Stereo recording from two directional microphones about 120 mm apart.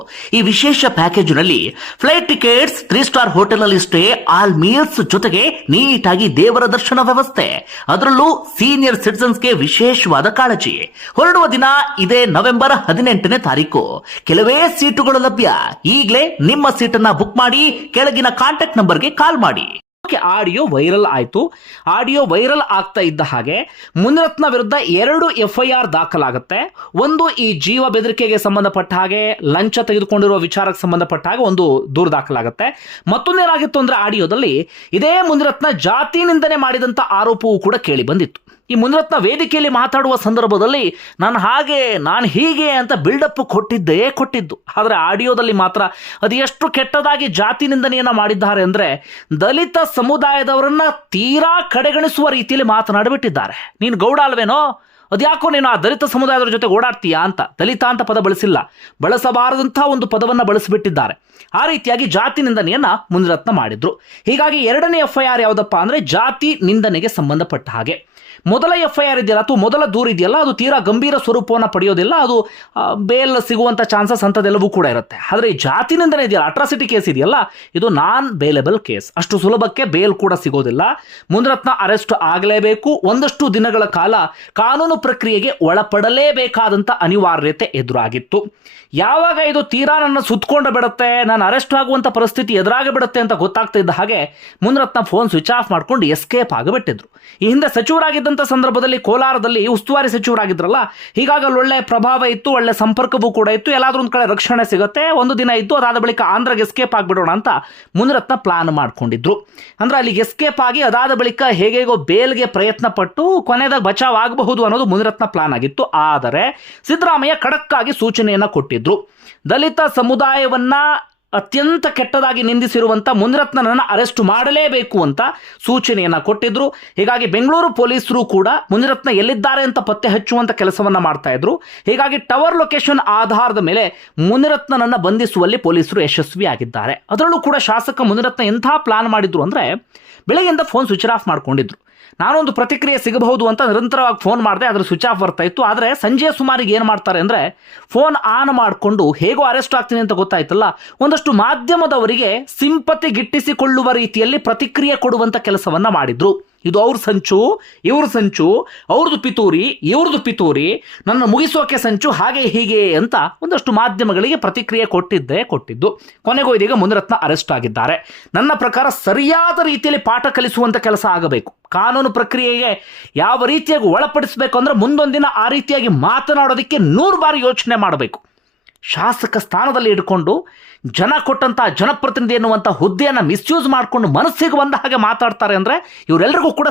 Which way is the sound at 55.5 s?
10° left (ahead or behind).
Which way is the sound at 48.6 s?
15° left (ahead or behind).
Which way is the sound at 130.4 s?
15° left (ahead or behind).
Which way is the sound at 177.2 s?
15° left (ahead or behind).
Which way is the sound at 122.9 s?
10° left (ahead or behind).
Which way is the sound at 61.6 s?
20° left (ahead or behind).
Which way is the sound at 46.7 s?
15° left (ahead or behind).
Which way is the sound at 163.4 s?
15° left (ahead or behind).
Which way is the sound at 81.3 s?
20° left (ahead or behind).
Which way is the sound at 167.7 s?
15° left (ahead or behind).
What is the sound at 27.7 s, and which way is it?
Speech, 45° left (ahead or behind).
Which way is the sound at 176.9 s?
40° left (ahead or behind).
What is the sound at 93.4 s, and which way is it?
Speech, 25° left (ahead or behind).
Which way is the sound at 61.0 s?
35° left (ahead or behind).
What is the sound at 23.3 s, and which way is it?
Speech, 40° left (ahead or behind).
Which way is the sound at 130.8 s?
30° left (ahead or behind).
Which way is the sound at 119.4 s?
15° left (ahead or behind).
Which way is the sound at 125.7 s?
25° left (ahead or behind).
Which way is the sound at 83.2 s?
30° left (ahead or behind).